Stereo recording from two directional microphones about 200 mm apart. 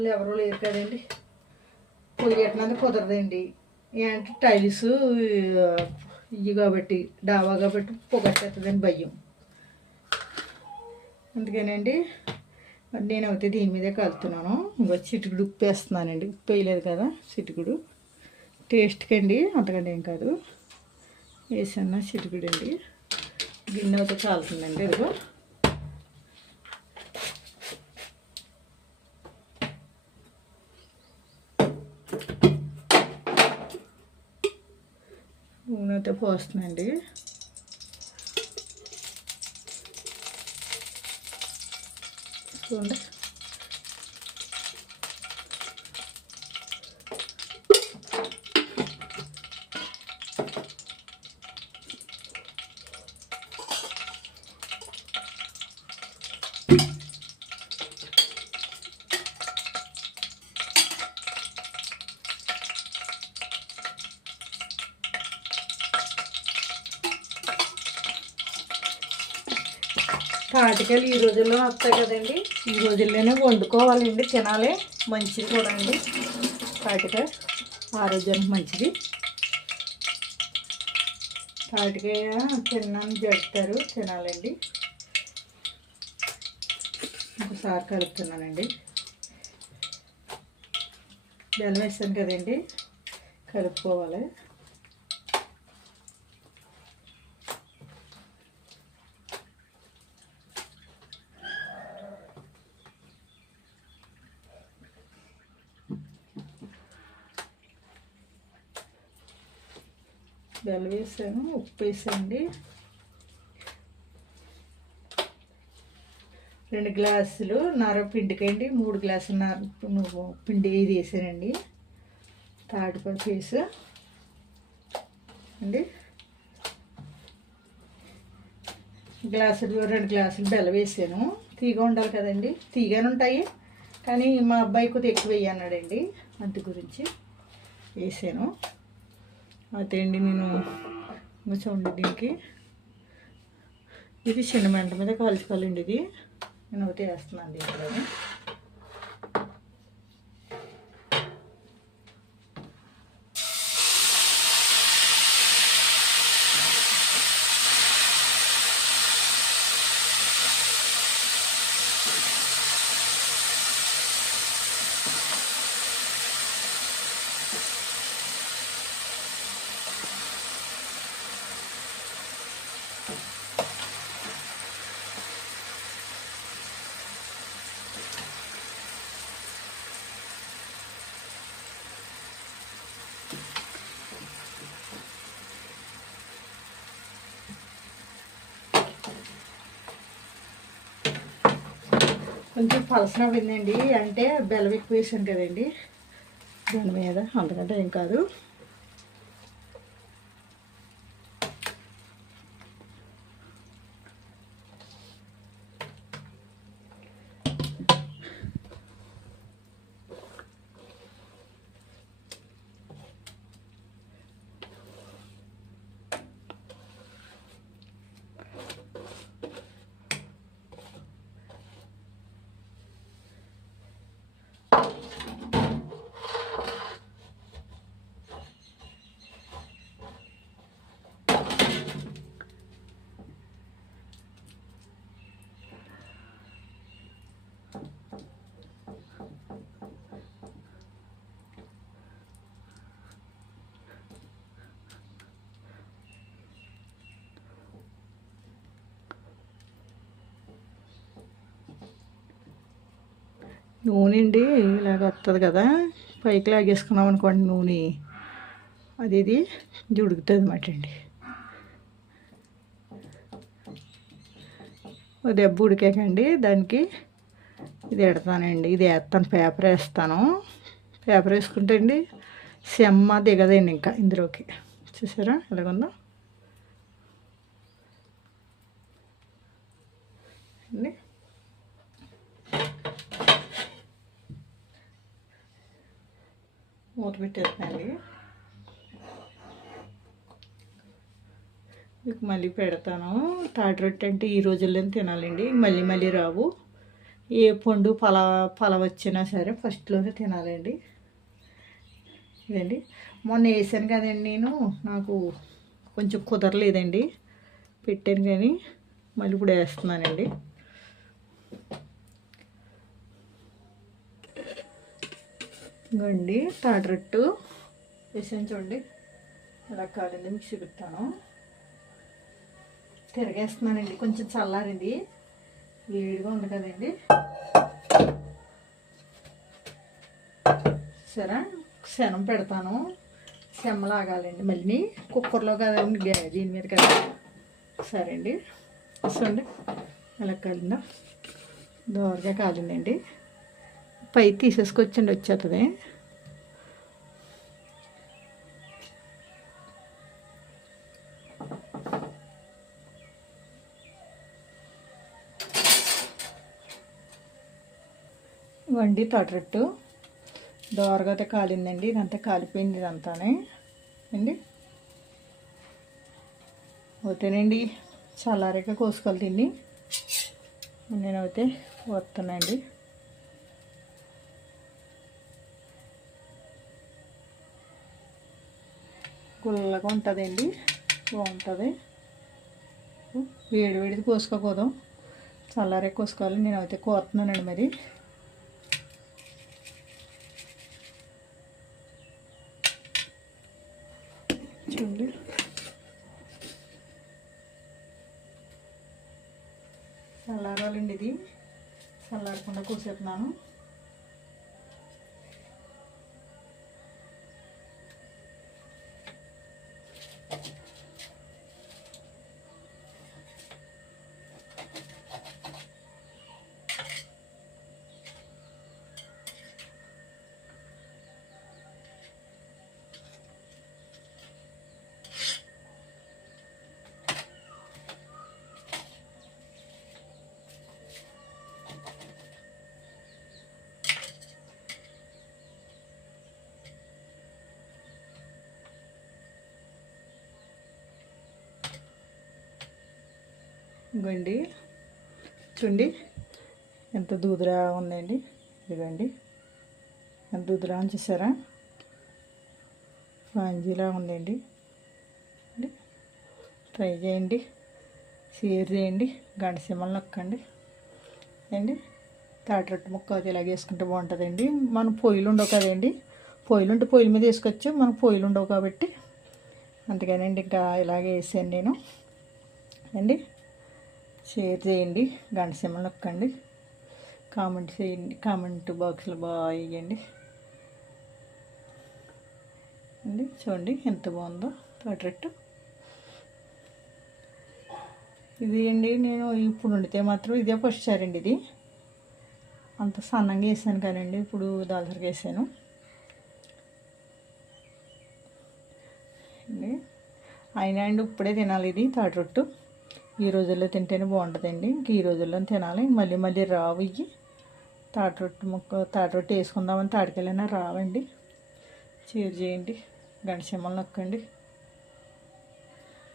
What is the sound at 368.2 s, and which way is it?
A woman's voice, 20° right (ahead or behind).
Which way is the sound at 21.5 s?
35° right (ahead or behind).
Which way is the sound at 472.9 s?
25° right (ahead or behind).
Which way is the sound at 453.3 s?
15° right (ahead or behind).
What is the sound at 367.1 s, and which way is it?
Speech, 5° right (ahead or behind).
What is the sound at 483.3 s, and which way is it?
Speech, 5° right (ahead or behind).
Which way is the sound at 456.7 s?
10° right (ahead or behind).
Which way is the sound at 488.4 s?
20° right (ahead or behind).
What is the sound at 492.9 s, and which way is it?
Speech, 15° right (ahead or behind).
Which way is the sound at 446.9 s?
25° right (ahead or behind).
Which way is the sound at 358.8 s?
15° right (ahead or behind).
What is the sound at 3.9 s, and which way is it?
Speech, 55° right (ahead or behind).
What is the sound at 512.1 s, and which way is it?
Speech, centre (ahead or behind).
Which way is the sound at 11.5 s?
35° right (ahead or behind).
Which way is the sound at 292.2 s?
40° right (ahead or behind).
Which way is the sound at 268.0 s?
55° right (ahead or behind).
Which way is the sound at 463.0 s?
25° right (ahead or behind).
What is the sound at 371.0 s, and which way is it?
Speech, 5° right (ahead or behind).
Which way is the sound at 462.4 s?
Centre (ahead or behind).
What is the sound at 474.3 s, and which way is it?
Speech, 15° right (ahead or behind).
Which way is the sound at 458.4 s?
10° right (ahead or behind).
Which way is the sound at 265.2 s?
60° right (ahead or behind).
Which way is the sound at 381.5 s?
15° right (ahead or behind).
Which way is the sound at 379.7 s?
10° right (ahead or behind).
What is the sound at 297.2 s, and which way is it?
Speech, 30° right (ahead or behind).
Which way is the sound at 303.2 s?
45° right (ahead or behind).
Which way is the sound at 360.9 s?
25° right (ahead or behind).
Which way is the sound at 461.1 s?
Centre (ahead or behind).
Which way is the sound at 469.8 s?
25° right (ahead or behind).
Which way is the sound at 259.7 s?
55° right (ahead or behind).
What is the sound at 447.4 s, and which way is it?
Speech, 15° right (ahead or behind).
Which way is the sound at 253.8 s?
55° right (ahead or behind).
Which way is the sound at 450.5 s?
10° right (ahead or behind).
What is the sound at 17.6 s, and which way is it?
Speech, 35° right (ahead or behind).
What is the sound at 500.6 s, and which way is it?
Speech, centre (ahead or behind).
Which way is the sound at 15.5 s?
15° right (ahead or behind).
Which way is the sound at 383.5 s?
25° right (ahead or behind).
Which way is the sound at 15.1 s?
35° right (ahead or behind).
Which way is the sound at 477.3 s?
10° right (ahead or behind).